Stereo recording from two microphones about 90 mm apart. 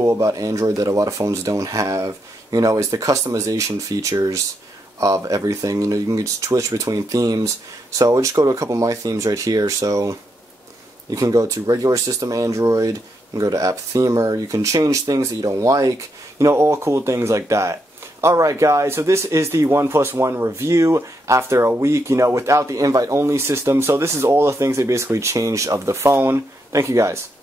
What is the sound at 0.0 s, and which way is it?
Speech, 35° right (ahead or behind).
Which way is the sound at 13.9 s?
40° right (ahead or behind).